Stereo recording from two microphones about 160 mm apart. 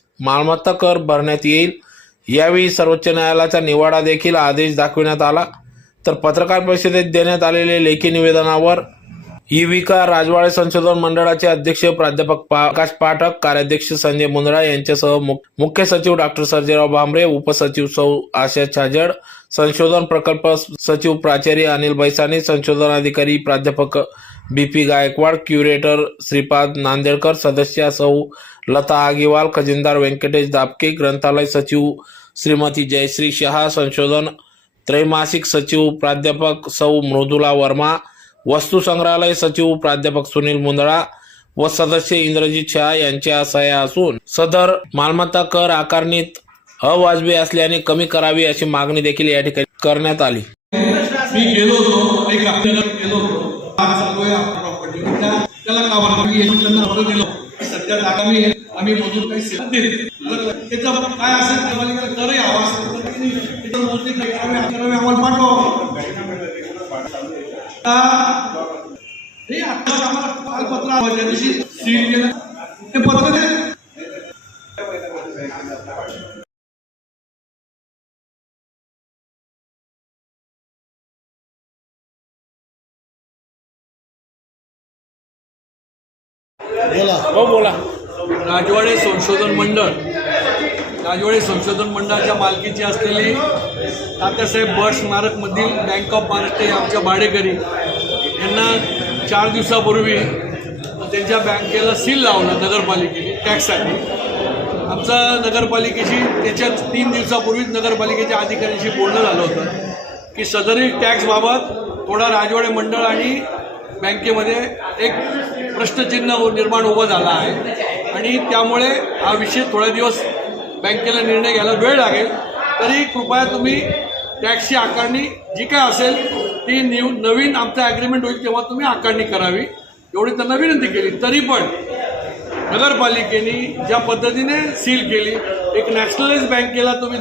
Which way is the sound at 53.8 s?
45° right (ahead or behind).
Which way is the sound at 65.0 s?
50° right (ahead or behind).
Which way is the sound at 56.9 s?
50° right (ahead or behind).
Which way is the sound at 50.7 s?
50° right (ahead or behind).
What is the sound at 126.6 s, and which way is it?
A man's voice, 10° right (ahead or behind).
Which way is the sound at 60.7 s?
45° right (ahead or behind).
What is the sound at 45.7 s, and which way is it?
A man's voice, 10° left (ahead or behind).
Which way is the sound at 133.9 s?
10° right (ahead or behind).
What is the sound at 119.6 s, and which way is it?
A man's voice, 5° right (ahead or behind).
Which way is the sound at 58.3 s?
50° right (ahead or behind).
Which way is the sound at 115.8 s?
5° right (ahead or behind).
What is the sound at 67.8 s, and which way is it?
A man's voice, 50° right (ahead or behind).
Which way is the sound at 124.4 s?
10° right (ahead or behind).